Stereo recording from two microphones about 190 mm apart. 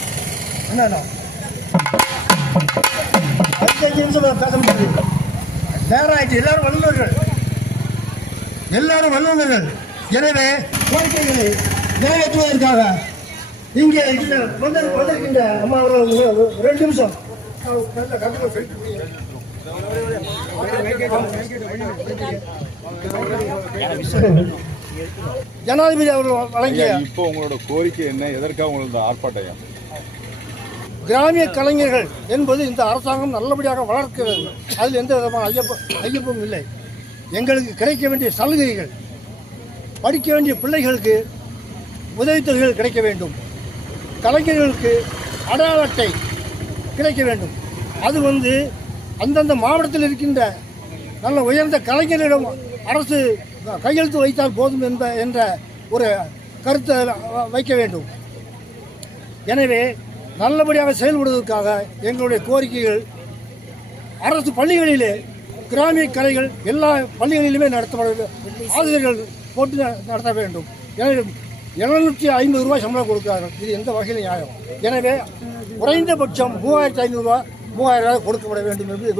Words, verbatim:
என்ன அஞ்சு நிமிஷம் பேச முடியாது. நேரம் ஆயிடுச்சு. எல்லாரும் வல்லுநர்கள், எல்லாரும் வல்லுநர்கள். எனவே கோரிக்கைகளை நிறைவேற்றுவதற்காக இங்கே வந்திருக்கின்ற அம்மா அவர்கள் ரெண்டு நிமிஷம் ஜனாதிபதி அவர்கள் வழங்கிய இப்போ உங்களோட கோரிக்கை என்ன? எதற்காக உங்களோட ஆர்ப்பாட்டம்? கிராமிய கலைஞர்கள் என்பது இந்த அரசாங்கம் நல்லபடியாக வளர்க்கிறது. அதில் எந்த விதமான ஐயப்ப ஐயப்பமும் இல்லை. எங்களுக்கு கிடைக்க வேண்டிய சலுகைகள், படிக்க வேண்டிய பிள்ளைகளுக்கு உதவித்தொகைகள் கிடைக்க வேண்டும், கலைஞர்களுக்கு அடையாள அட்டை கிடைக்க வேண்டும். அது வந்து அந்தந்த மாவட்டத்தில் இருக்கின்ற நல்ல உயர்ந்த கலைஞர்களிடம் அரசு கையெழுத்து வைத்தால் போதும் என்ப என்ற ஒரு கருத்தை வைக்க வேண்டும். எனவே நல்லபடியாக செயல்படுவதற்காக எங்களுடைய கோரிக்கைகள் அரசு பள்ளிகளிலே கிராமிய கலைகள் எல்லா பள்ளிகளிலுமே நடத்தப்பட ஆசிரியர்கள் போட்டு நடத்த வேண்டும். எனவே எழுநூற்றி ஐம்பது ரூபாய் சம்பளம் கொடுக்கிறார்கள். இது எந்த வகையில் நியாயம்? எனவே குறைந்தபட்சம் மூவாயிரத்தி ஐநூறுரூவா மூவாயிரம் ரூபாய் கொடுக்கப்பட வேண்டும் என்று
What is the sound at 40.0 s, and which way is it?
A man's voice, 5° right (ahead or behind).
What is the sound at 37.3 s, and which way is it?
Speech, 5° right (ahead or behind).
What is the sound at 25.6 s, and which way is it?
Speech, centre (ahead or behind).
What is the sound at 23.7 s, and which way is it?
A man's voice, 65° left (ahead or behind).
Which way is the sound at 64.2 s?
Centre (ahead or behind).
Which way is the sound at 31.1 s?
5° left (ahead or behind).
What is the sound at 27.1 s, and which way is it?
Speech, 50° right (ahead or behind).